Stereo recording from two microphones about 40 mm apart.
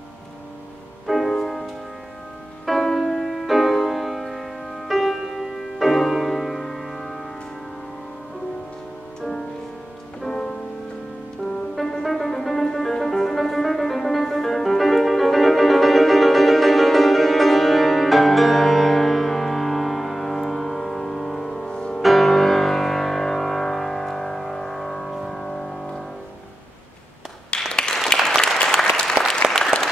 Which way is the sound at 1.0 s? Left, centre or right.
Centre.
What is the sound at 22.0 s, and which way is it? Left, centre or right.
Music, centre.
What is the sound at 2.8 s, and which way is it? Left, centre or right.
Music, centre.